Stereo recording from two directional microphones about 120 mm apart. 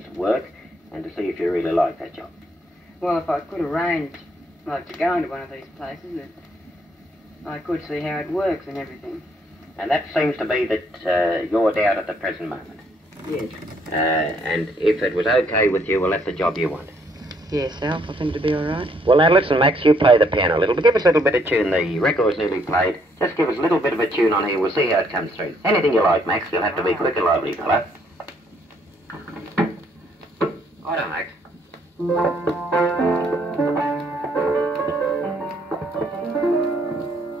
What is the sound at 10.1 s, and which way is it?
Speech, centre (ahead or behind).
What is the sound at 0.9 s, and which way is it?
Speech, centre (ahead or behind).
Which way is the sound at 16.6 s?
10° right (ahead or behind).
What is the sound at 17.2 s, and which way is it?
Speech, 30° right (ahead or behind).